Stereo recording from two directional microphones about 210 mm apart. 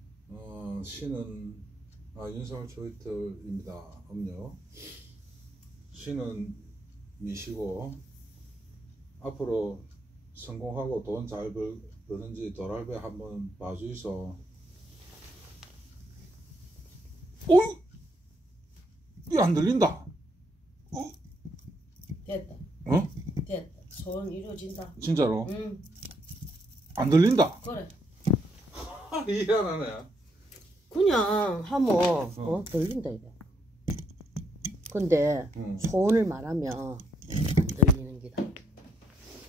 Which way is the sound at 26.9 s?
15° right (ahead or behind).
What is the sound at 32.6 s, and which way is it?
Speech, 10° right (ahead or behind).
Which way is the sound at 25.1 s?
15° right (ahead or behind).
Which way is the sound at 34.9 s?
15° right (ahead or behind).